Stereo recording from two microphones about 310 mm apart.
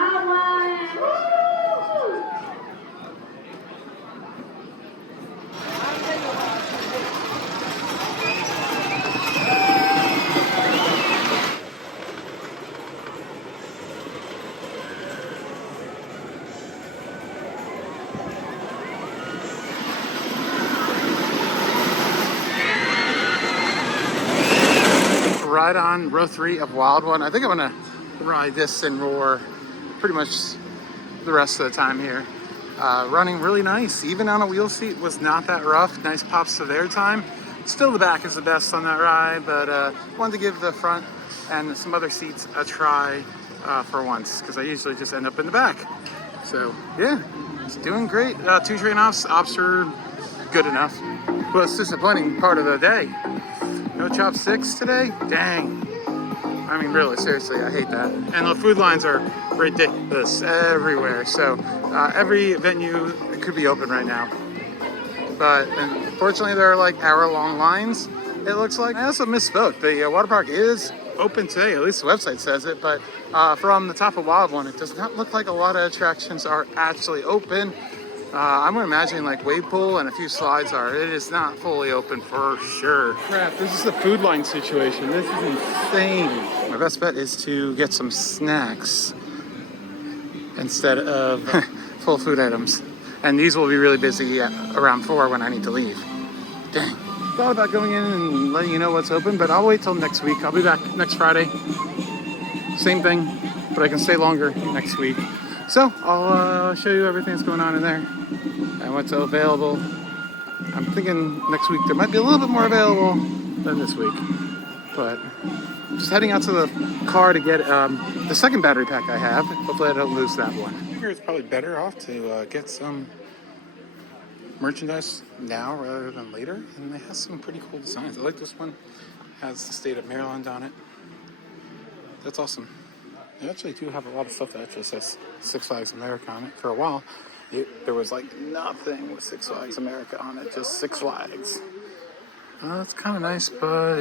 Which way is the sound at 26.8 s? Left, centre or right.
Centre.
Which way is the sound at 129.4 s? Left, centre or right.
Centre.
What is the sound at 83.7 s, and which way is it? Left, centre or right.
Speech, centre.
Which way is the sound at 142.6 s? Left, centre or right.
Centre.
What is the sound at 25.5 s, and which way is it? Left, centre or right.
Speech, centre.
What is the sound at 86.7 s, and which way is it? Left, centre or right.
Speech, centre.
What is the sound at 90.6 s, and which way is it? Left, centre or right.
Speech, centre.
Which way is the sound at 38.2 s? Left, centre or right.
Centre.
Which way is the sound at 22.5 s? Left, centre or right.
Centre.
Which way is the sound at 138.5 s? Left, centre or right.
Centre.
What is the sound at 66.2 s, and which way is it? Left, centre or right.
Speech, centre.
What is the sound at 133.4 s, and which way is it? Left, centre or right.
Speech, centre.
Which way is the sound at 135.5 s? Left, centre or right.
Centre.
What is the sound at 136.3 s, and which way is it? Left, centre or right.
Speech, left.